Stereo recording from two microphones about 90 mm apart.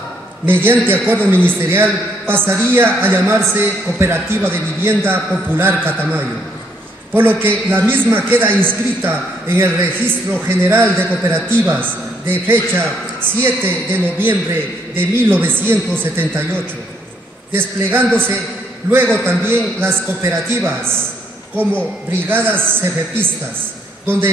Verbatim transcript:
mediante acuerdo ministerial, pasaría a llamarse Cooperativa de Vivienda Popular Catamayo, por lo que la misma queda inscrita en el Registro General de Cooperativas de fecha siete de noviembre de mil novecientos setenta y ocho, desplegándose luego también las cooperativas como brigadas cefepistas, donde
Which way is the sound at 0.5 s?
25° right (ahead or behind).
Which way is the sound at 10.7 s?
25° right (ahead or behind).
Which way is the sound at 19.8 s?
25° right (ahead or behind).